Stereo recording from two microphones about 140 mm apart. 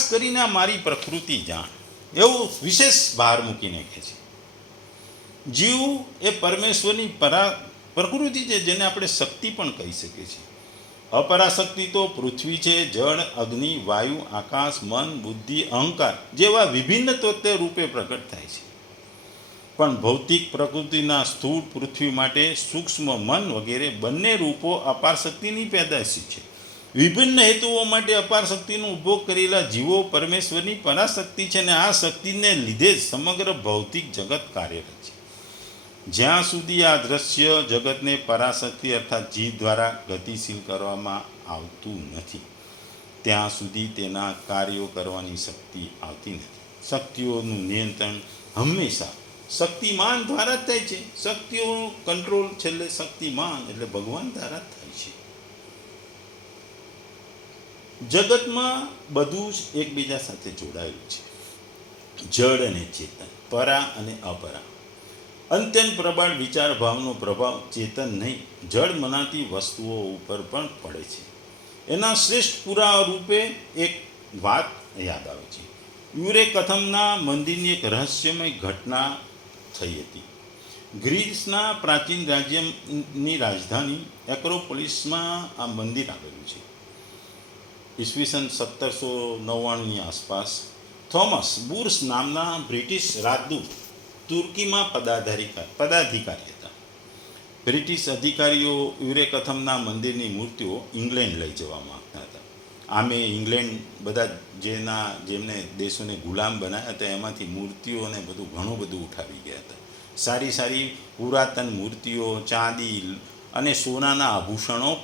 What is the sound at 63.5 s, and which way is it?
A man's voice, 25° left (ahead or behind).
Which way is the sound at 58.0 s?
25° left (ahead or behind).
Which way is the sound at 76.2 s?
20° left (ahead or behind).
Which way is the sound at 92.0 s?
30° left (ahead or behind).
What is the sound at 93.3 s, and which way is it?
Speech, 50° left (ahead or behind).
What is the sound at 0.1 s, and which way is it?
A man's voice, 25° left (ahead or behind).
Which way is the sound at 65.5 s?
25° left (ahead or behind).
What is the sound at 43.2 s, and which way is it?
Speech, 25° left (ahead or behind).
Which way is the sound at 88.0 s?
25° left (ahead or behind).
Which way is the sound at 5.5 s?
30° left (ahead or behind).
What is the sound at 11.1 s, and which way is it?
A man's voice, 30° left (ahead or behind).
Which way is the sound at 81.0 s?
30° left (ahead or behind).